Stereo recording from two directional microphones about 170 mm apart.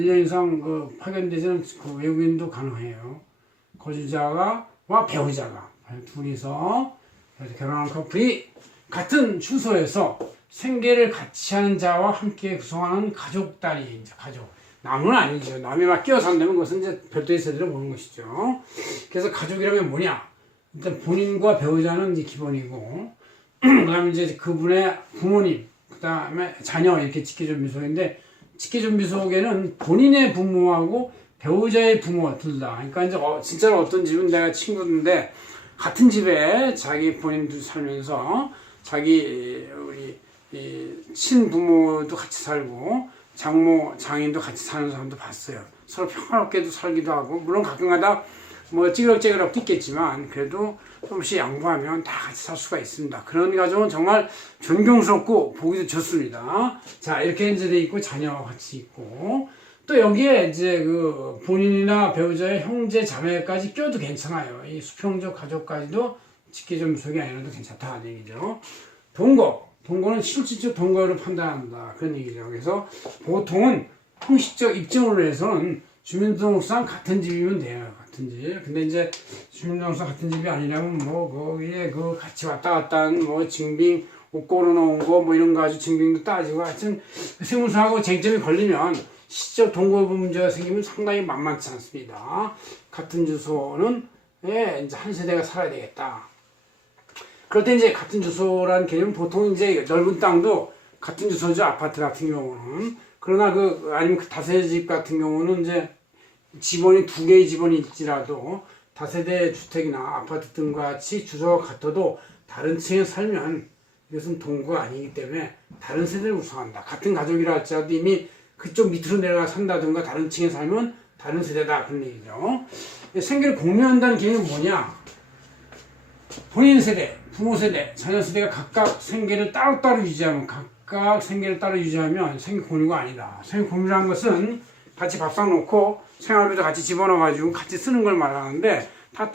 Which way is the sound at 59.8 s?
10° right (ahead or behind).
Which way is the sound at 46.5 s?
15° right (ahead or behind).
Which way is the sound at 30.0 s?
15° right (ahead or behind).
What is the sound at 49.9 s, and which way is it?
Speech, 15° right (ahead or behind).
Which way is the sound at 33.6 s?
25° right (ahead or behind).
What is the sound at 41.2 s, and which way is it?
Speech, 20° right (ahead or behind).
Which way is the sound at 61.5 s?
5° right (ahead or behind).